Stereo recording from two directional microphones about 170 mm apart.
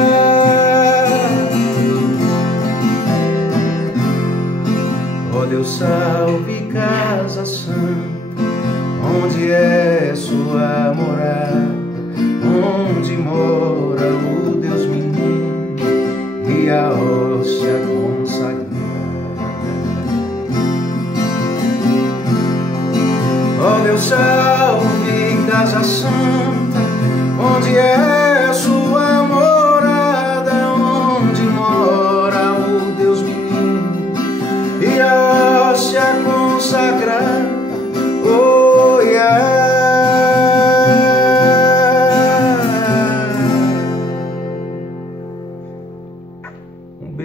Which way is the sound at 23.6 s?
10° left (ahead or behind).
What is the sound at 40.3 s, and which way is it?
Music, 30° left (ahead or behind).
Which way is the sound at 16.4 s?
10° left (ahead or behind).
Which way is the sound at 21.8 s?
20° left (ahead or behind).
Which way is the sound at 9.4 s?
5° left (ahead or behind).